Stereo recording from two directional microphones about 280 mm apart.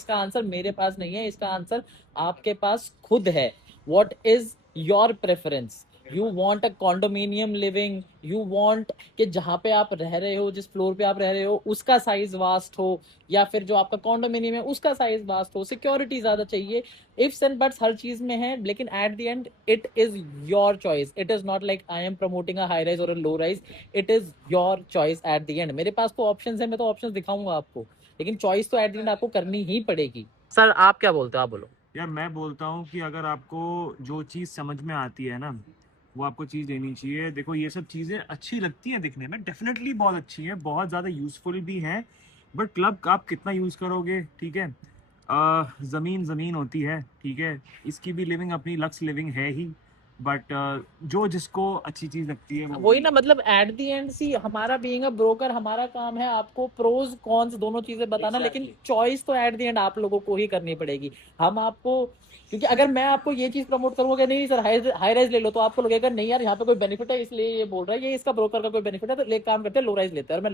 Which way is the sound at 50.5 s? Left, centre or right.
Centre.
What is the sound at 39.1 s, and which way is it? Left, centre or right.
Speech, left.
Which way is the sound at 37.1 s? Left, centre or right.
Centre.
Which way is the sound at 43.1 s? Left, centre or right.
Centre.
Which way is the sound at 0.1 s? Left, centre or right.
Centre.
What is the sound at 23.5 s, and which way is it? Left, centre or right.
Speech, centre.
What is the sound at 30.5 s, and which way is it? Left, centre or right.
Speech, centre.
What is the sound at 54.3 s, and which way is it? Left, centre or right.
Speech, centre.